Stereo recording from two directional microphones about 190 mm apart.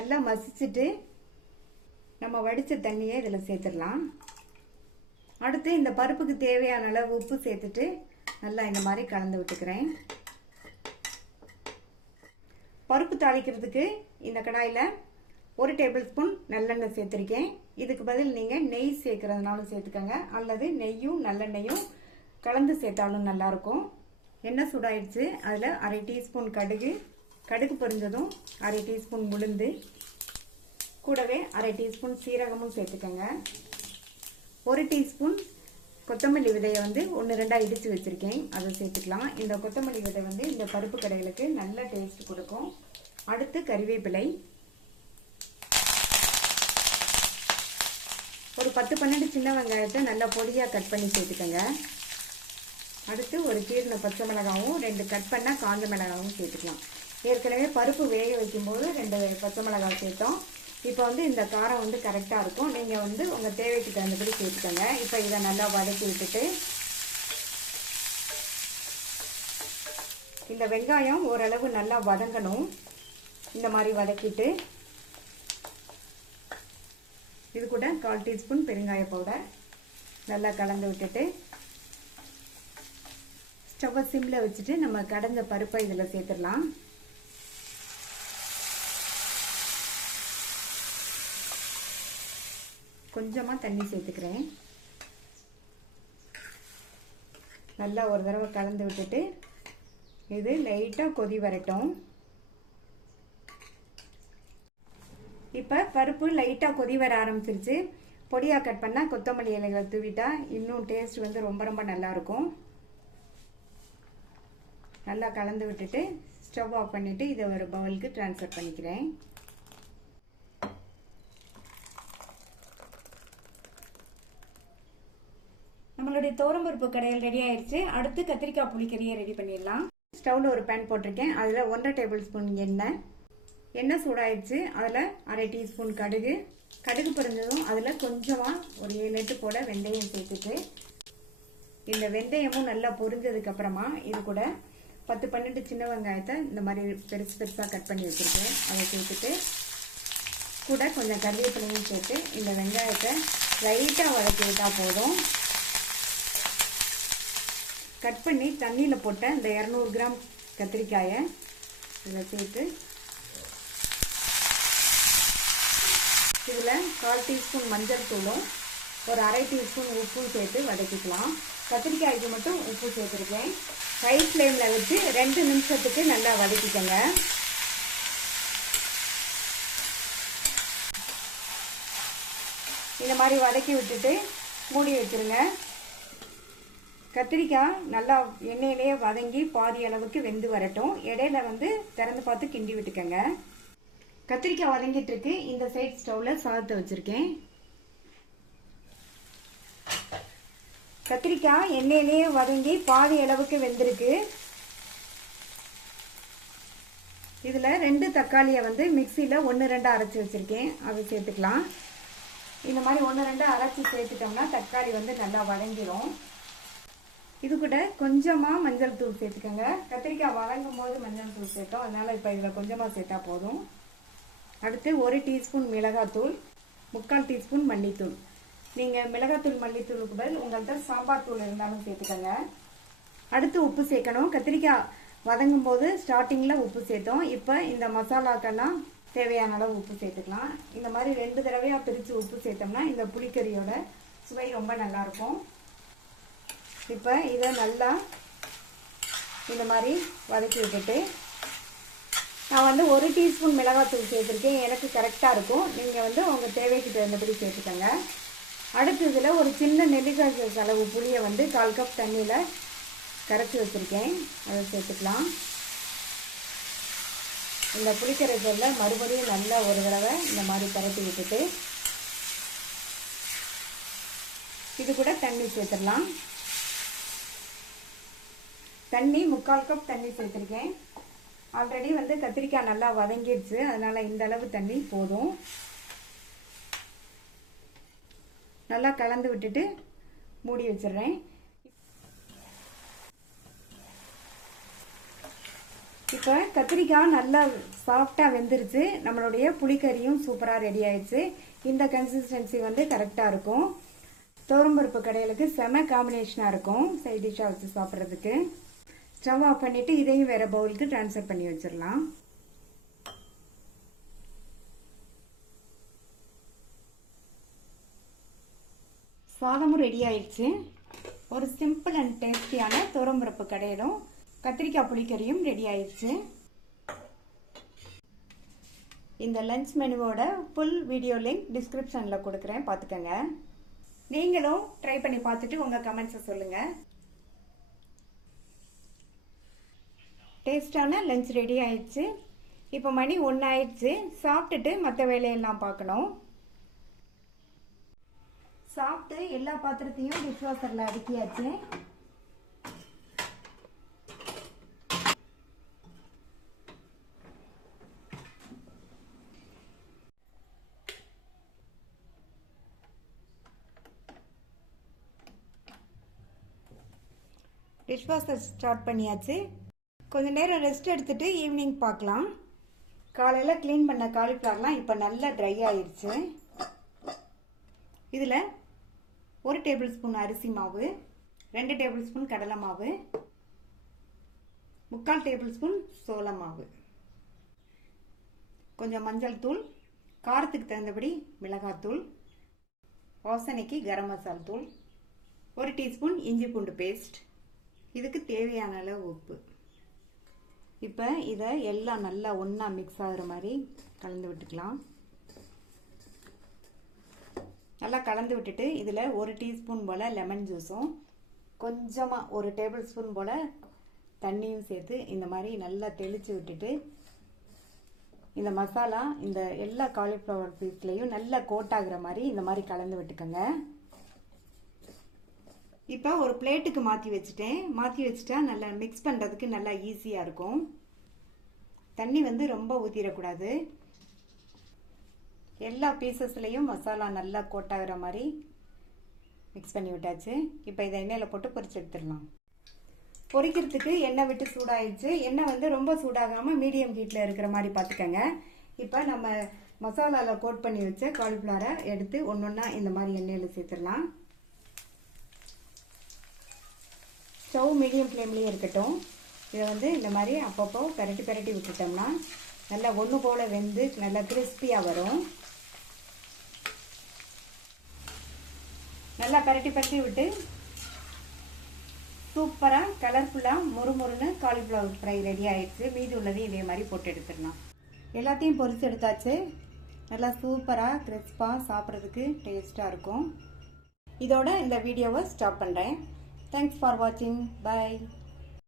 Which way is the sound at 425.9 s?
40° right (ahead or behind).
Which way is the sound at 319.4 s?
30° right (ahead or behind).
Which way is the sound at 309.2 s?
60° right (ahead or behind).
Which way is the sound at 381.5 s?
45° right (ahead or behind).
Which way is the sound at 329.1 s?
25° right (ahead or behind).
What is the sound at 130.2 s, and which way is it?
A woman's voice, 50° right (ahead or behind).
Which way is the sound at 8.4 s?
60° right (ahead or behind).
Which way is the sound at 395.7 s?
40° right (ahead or behind).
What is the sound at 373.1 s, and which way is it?
Speech, 40° right (ahead or behind).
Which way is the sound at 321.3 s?
40° right (ahead or behind).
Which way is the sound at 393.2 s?
40° right (ahead or behind).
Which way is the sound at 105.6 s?
55° right (ahead or behind).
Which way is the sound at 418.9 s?
25° right (ahead or behind).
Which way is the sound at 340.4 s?
40° right (ahead or behind).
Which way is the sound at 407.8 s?
35° right (ahead or behind).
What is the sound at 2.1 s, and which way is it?
A woman's voice, 50° right (ahead or behind).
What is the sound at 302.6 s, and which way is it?
Speech, 55° right (ahead or behind).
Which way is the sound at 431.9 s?
35° right (ahead or behind).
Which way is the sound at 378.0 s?
45° right (ahead or behind).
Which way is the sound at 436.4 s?
30° right (ahead or behind).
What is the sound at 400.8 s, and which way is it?
A woman's voice, 30° right (ahead or behind).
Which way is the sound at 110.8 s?
60° right (ahead or behind).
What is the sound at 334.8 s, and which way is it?
Speech, 50° right (ahead or behind).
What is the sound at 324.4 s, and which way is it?
A woman's voice, 40° right (ahead or behind).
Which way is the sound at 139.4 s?
50° right (ahead or behind).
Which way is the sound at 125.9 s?
45° right (ahead or behind).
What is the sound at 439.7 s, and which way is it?
A woman's voice, 35° right (ahead or behind).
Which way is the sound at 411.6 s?
20° right (ahead or behind).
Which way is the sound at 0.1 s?
50° right (ahead or behind).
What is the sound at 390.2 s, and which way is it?
Speech, 45° right (ahead or behind).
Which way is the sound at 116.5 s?
50° right (ahead or behind).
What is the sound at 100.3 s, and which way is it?
A woman's voice, 55° right (ahead or behind).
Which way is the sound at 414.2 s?
25° right (ahead or behind).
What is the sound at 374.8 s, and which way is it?
Speech, 35° right (ahead or behind).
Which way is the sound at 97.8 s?
55° right (ahead or behind).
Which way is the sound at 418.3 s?
25° right (ahead or behind).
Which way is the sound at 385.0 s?
40° right (ahead or behind).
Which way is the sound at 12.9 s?
60° right (ahead or behind).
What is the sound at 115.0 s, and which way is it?
A woman's voice, 50° right (ahead or behind).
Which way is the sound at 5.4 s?
60° right (ahead or behind).